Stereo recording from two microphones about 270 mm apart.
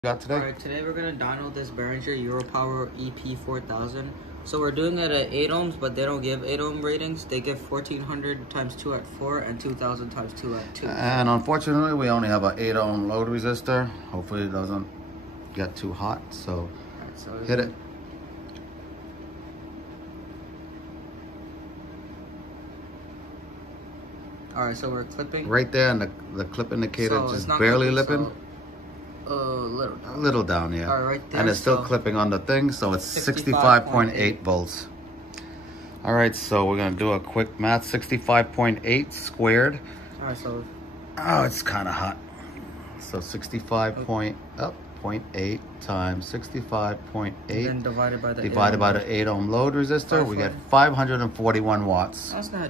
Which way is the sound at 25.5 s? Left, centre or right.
Centre.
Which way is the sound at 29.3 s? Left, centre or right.
Right.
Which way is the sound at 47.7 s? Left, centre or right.
Right.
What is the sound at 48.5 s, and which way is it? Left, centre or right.
Speech, centre.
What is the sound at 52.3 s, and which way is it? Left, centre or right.
Speech, right.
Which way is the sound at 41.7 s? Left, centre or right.
Centre.